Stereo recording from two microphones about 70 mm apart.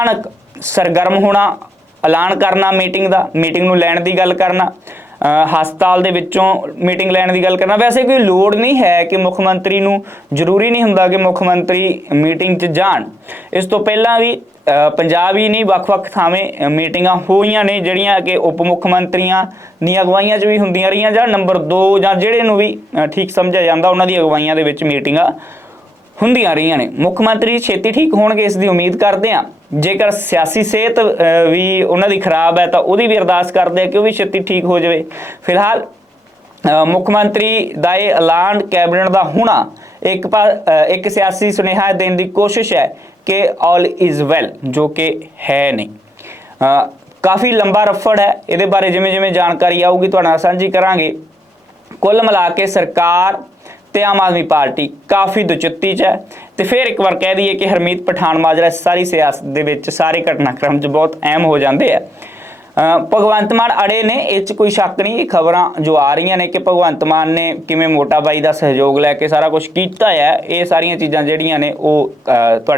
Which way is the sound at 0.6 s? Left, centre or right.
Right.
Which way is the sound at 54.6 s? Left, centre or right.
Right.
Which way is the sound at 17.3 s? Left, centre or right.
Right.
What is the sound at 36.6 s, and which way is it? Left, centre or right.
Speech, right.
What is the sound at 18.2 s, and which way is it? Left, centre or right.
Speech, right.